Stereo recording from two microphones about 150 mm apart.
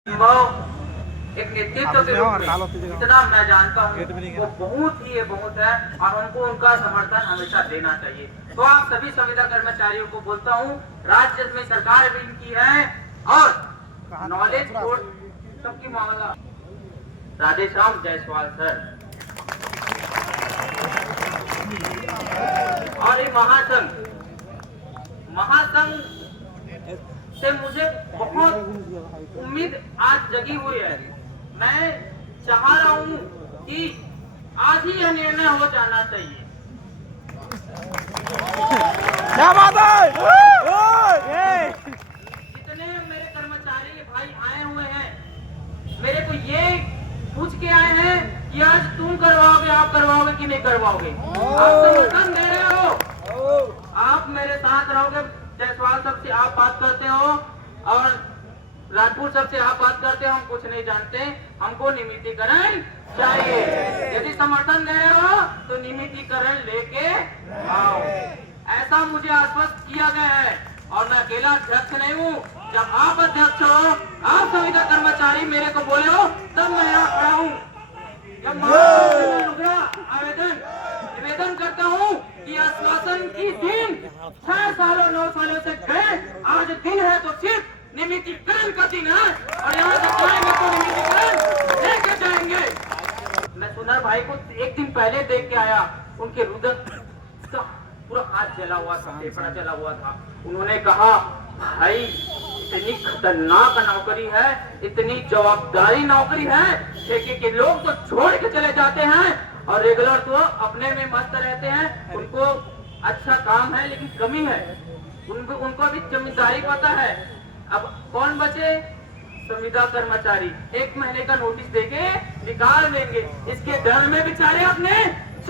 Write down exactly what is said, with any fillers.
एक नेतृत्व के रूप में इतना मैं जानता हूँ वो बहुत ही बहुत है और हमको उनका समर्थन हमेशा देना चाहिए। तो आप सभी संविदा कर्मचारियों को बोलता हूँ, राज्य में सरकार भी इनकी है और नॉलेज बोर्ड सबकी मामला। राधेश्याम जायसवाल सर और ये महासंघ महासंघ से मुझे बहुत उम्मीद आज जगी हुई है। मैं चाह रहा हूँ कि आज ही यह निर्णय हो जाना चाहिए। क्या बात है? जितने मेरे कर्मचारी भाई आए हुए हैं, मेरे को ये पूछ के आए हैं कि आज तुम करवाओगे, आप करवाओगे कि नहीं करवाओगे? आप समर्थन दे रहे हो, आप मेरे साथ रहोगे। जायसवाल साहब से आप बात करते हो और राजपूत साहब से आप बात करते हो, हम कुछ नहीं जानते, हमको नियमितीकरण चाहिए। यदि समर्थन दे रहे हो तो नियमितीकरण लेके आओ, ऐसा मुझे आश्वस्त किया गया है। और मैं अकेला अध्यक्ष नहीं हूँ, जब आप अध्यक्ष हो, आप संविदा कर्मचारी मेरे को बोले हो तब मैं यहाँ खड़ा हूँ। जब आवेदन निवेदन करता हूँ कि आश्वासन की दिन छह सालों नौ सालों से गए, आज दिन है तो सिर्फ नियमितीकरण का दिन है और यहाँ से जाएंगे तो नियमितीकरण लेके जाएंगे। मैं सुनर भाई को एक दिन पहले देख के आया, उनके रुदन पूरा हाथ जला हुआ था, फेफड़ा जला हुआ था। उन्होंने कहा, भाई इतनी खतरनाक नौकरी है, इतनी जवाबदारी नौकरी है, ठेके के लोग तो छोड़ के चले जाते हैं और रेगुलर तो अपने में मस्त रहते हैं। उनको अच्छा काम है लेकिन कमी है, उनको उनको भी जिम्मेदारी पता है। अब कौन बचे? संविदा कर्मचारी एक महीने का नोटिस देके निकाल देंगे, इसके डर में बेचारे अपने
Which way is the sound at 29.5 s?
40° left (ahead or behind).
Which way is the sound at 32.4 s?
45° left (ahead or behind).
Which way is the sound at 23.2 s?
45° left (ahead or behind).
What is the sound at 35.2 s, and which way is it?
A woman's voice, 40° left (ahead or behind).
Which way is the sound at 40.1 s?
10° right (ahead or behind).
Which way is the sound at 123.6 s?
45° left (ahead or behind).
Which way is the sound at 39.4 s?
5° right (ahead or behind).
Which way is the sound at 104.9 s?
35° left (ahead or behind).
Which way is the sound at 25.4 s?
45° left (ahead or behind).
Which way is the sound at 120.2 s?
35° left (ahead or behind).